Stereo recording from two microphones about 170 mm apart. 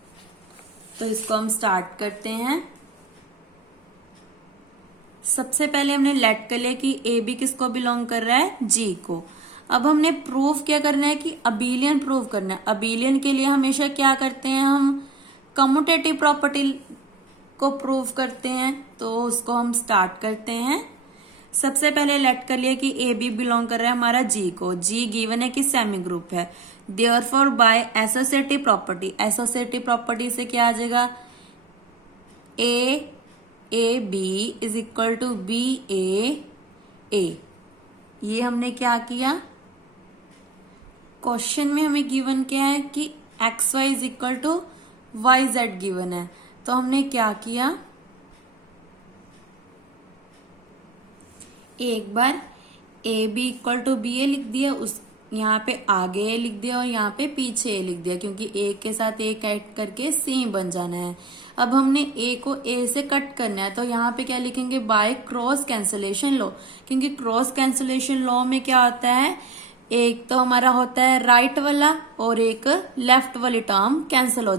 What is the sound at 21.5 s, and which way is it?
Speech, 40° right (ahead or behind).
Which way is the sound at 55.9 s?
35° right (ahead or behind).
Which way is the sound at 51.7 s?
35° right (ahead or behind).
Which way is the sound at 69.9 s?
35° right (ahead or behind).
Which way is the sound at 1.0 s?
30° right (ahead or behind).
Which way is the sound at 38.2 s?
15° right (ahead or behind).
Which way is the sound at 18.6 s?
30° right (ahead or behind).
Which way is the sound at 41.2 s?
30° right (ahead or behind).